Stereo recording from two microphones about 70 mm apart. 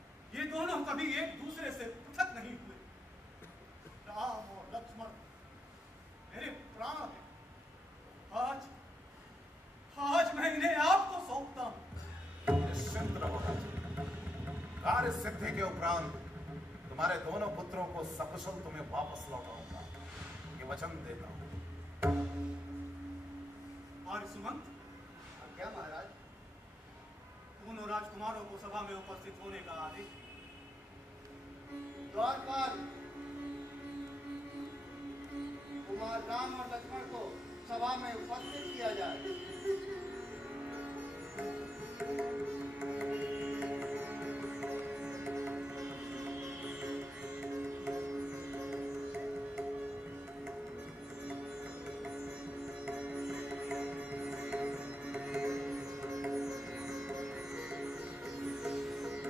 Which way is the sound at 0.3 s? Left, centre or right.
Centre.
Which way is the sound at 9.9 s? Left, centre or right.
Centre.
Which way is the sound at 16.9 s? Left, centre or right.
Centre.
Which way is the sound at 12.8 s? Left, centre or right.
Right.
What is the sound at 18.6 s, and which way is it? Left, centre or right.
A man's voice, right.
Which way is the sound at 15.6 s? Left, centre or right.
Right.